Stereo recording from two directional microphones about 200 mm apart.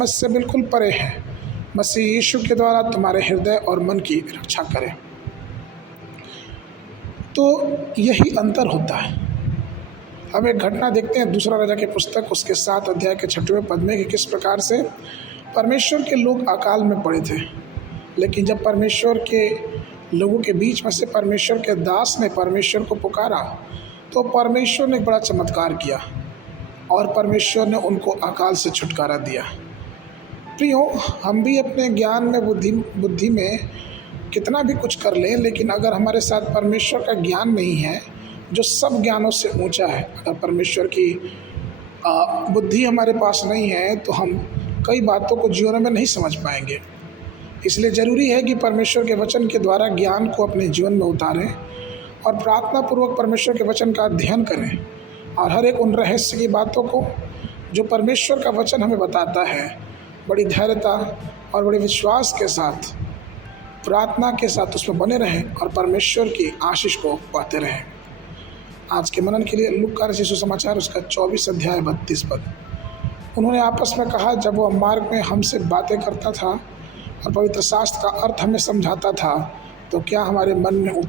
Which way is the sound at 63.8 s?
40° right (ahead or behind).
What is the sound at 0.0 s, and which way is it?
A man's voice, 40° right (ahead or behind).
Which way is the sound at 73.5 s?
35° right (ahead or behind).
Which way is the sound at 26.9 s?
40° right (ahead or behind).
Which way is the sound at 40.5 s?
40° right (ahead or behind).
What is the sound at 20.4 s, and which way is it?
A man's voice, 35° right (ahead or behind).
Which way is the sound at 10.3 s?
40° right (ahead or behind).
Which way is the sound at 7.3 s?
35° right (ahead or behind).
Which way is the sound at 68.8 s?
40° right (ahead or behind).